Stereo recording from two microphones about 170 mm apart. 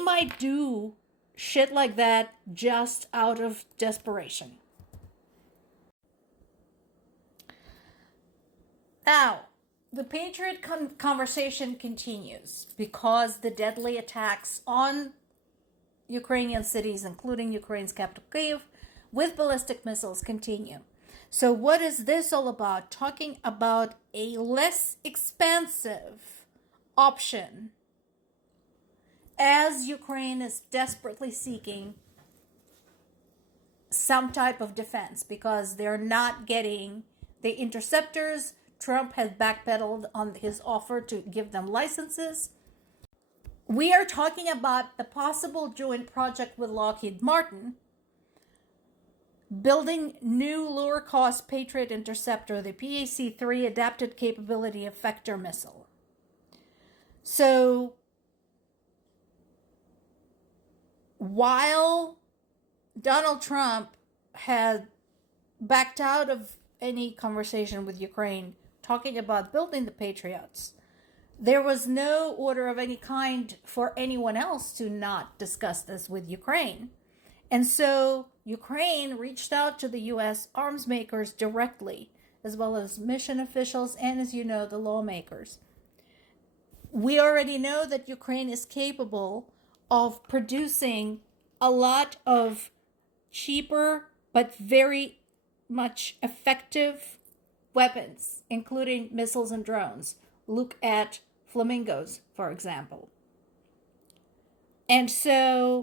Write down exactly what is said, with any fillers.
might do shit like that just out of desperation. Now, the Patriot con- conversation continues because the deadly attacks on Ukrainian cities, including Ukraine's capital Kyiv, with ballistic missiles continue. So what is this all about? Talking about a less expensive option as Ukraine is desperately seeking some type of defense because they're not getting the interceptors. Trump has backpedaled on his offer to give them licenses. We are talking about the possible joint project with Lockheed Martin, building new lower-cost Patriot Interceptor, the P A C three Adapted Capability Effector Missile. So, while Donald Trump had backed out of any conversation with Ukraine talking about building the Patriots, there was no order of any kind for anyone else to not discuss this with Ukraine. And so Ukraine reached out to the U S arms makers directly, as well as mission officials and, as you know, the lawmakers. We already know that Ukraine is capable of producing a lot of cheaper but very much effective weapons, including missiles and drones. Look at Flamingos, for example. And so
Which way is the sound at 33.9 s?
15° right (ahead or behind).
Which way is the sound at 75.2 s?
15° right (ahead or behind).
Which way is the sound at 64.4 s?
20° right (ahead or behind).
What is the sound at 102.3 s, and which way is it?
Speech, 40° right (ahead or behind).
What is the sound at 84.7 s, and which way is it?
A woman's voice, 25° right (ahead or behind).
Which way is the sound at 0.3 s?
35° right (ahead or behind).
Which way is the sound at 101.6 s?
65° right (ahead or behind).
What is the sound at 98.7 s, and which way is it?
Speech, 70° right (ahead or behind).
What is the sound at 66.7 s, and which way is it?
A woman's voice, 90° right.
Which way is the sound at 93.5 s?
45° right (ahead or behind).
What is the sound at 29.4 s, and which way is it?
A woman's voice, 15° right (ahead or behind).